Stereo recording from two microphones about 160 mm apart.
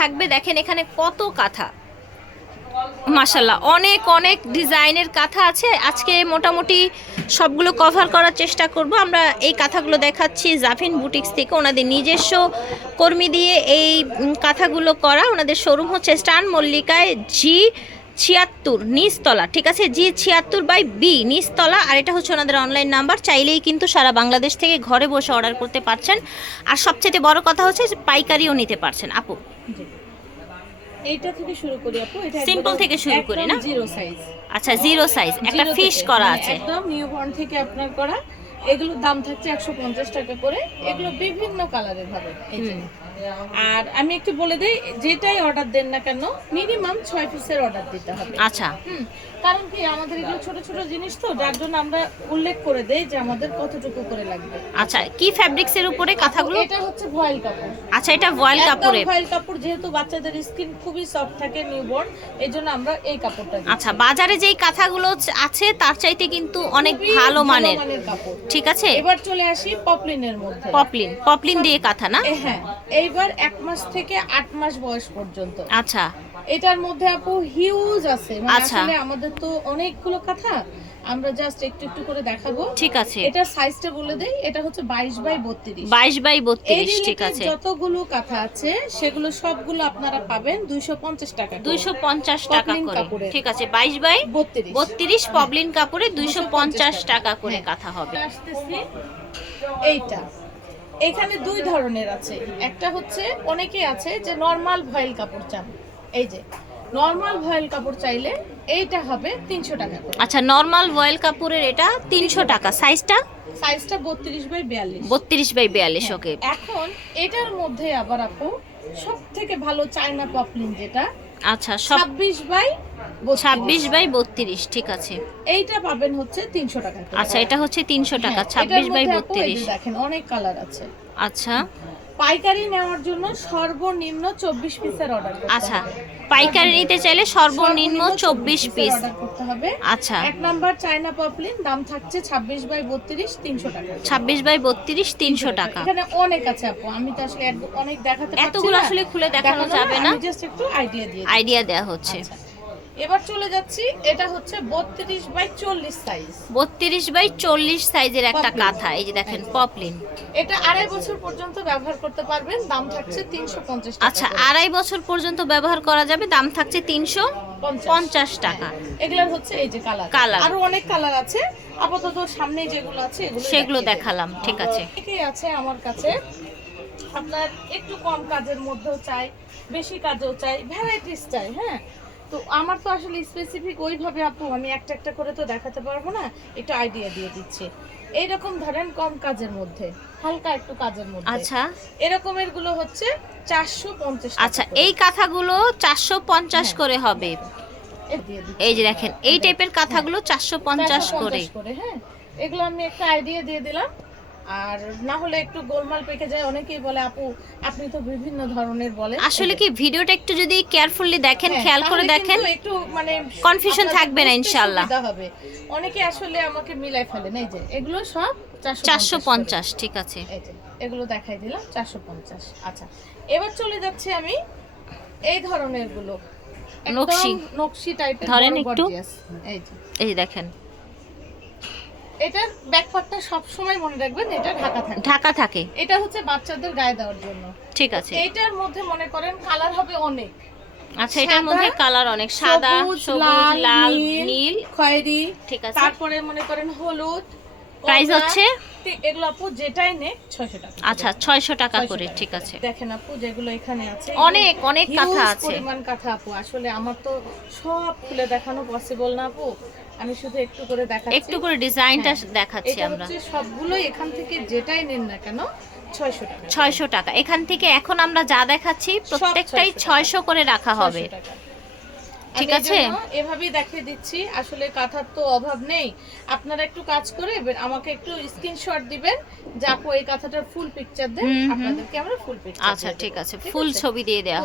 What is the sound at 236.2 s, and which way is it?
A woman's voice, centre (ahead or behind).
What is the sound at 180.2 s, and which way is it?
A woman's voice, 5° right (ahead or behind).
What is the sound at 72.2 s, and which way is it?
A woman's voice, 15° right (ahead or behind).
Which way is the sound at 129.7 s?
20° right (ahead or behind).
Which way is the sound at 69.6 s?
50° right (ahead or behind).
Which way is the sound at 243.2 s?
10° right (ahead or behind).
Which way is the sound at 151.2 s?
Centre (ahead or behind).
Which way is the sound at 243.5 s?
10° left (ahead or behind).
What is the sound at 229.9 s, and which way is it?
A woman's voice, 10° right (ahead or behind).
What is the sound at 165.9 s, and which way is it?
A woman's voice, centre (ahead or behind).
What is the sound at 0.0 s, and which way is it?
A woman's voice, 10° left (ahead or behind).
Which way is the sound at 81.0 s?
25° right (ahead or behind).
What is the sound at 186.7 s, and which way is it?
A woman's voice, 5° right (ahead or behind).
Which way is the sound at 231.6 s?
10° right (ahead or behind).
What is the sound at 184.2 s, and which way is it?
A woman's voice, 5° right (ahead or behind).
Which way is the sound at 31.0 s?
10° right (ahead or behind).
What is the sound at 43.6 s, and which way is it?
A woman's voice, 35° right (ahead or behind).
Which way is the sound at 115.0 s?
5° left (ahead or behind).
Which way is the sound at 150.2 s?
15° right (ahead or behind).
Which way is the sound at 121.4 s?
5° right (ahead or behind).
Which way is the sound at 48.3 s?
Centre (ahead or behind).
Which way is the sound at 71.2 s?
Centre (ahead or behind).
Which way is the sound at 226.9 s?
Centre (ahead or behind).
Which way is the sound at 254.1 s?
5° right (ahead or behind).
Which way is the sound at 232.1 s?
10° left (ahead or behind).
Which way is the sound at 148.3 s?
15° left (ahead or behind).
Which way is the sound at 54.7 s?
5° right (ahead or behind).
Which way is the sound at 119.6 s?
15° right (ahead or behind).